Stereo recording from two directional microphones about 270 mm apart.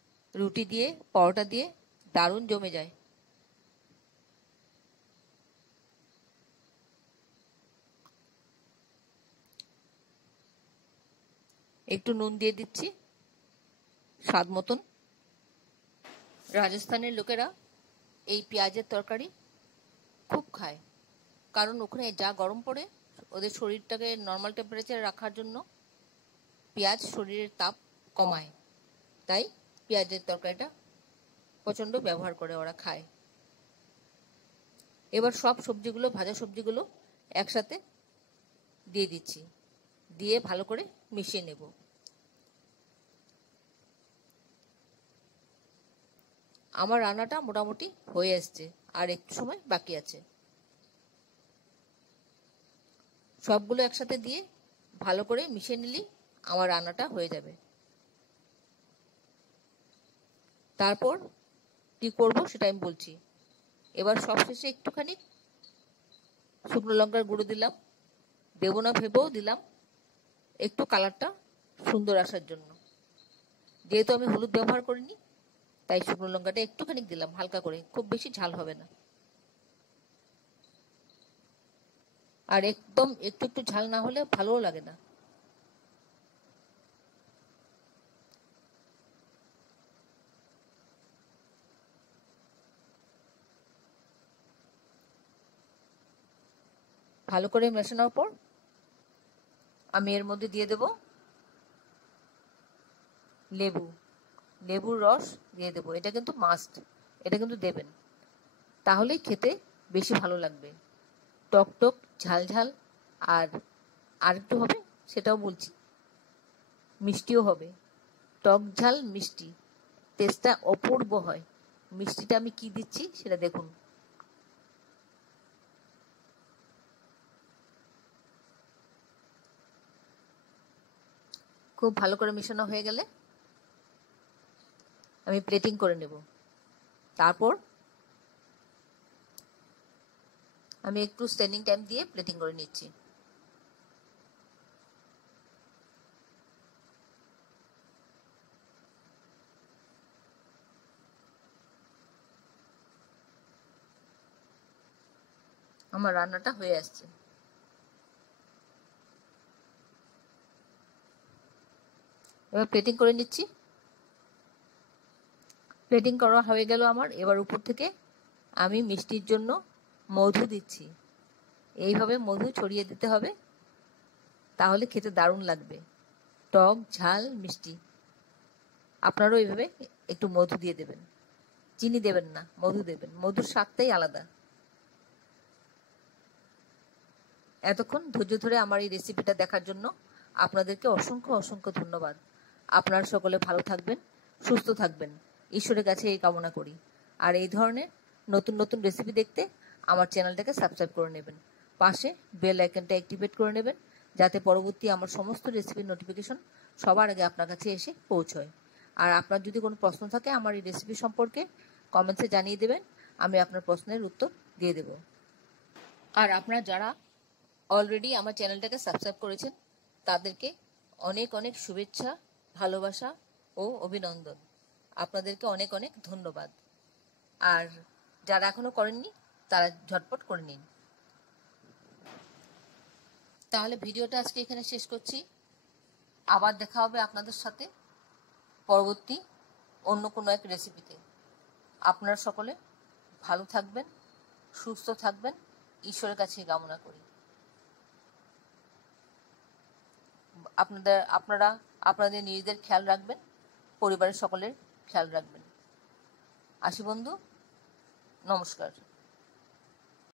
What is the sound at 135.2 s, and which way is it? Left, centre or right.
A woman's voice, right.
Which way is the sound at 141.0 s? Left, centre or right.
Right.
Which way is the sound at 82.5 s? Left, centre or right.
Right.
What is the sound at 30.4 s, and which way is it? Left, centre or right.
Speech, right.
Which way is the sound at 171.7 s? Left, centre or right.
Right.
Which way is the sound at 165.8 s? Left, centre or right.
Right.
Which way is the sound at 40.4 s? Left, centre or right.
Centre.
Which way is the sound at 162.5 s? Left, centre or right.
Right.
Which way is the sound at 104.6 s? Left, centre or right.
Right.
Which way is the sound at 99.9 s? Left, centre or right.
Right.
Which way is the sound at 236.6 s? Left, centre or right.
Right.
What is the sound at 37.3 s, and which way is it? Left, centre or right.
A woman's voice, centre.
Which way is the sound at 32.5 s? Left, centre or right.
Right.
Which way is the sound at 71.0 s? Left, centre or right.
Right.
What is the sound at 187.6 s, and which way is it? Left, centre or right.
A man's voice, right.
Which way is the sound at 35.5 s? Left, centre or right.
Centre.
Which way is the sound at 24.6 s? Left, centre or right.
Right.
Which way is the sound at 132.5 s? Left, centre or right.
Right.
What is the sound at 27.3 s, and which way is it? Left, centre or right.
Speech, right.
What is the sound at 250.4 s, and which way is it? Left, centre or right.
A woman's voice, right.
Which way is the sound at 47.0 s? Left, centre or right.
Right.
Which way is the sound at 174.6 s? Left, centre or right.
Right.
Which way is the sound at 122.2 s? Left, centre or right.
Right.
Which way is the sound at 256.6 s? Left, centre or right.
Right.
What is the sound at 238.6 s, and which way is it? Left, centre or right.
A woman's voice, right.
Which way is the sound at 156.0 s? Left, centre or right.
Centre.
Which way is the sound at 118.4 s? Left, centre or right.
Right.